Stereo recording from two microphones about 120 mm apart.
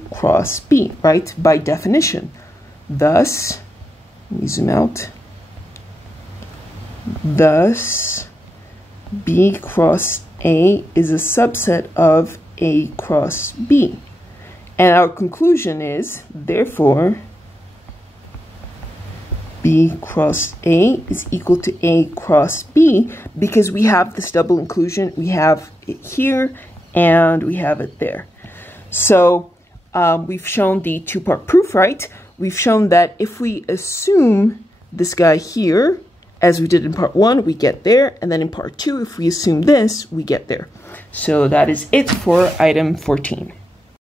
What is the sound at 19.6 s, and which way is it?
Speech, 20° left (ahead or behind).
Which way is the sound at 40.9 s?
10° left (ahead or behind).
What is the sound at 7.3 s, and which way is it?
Speech, 20° left (ahead or behind).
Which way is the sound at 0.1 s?
20° left (ahead or behind).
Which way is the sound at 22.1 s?
20° left (ahead or behind).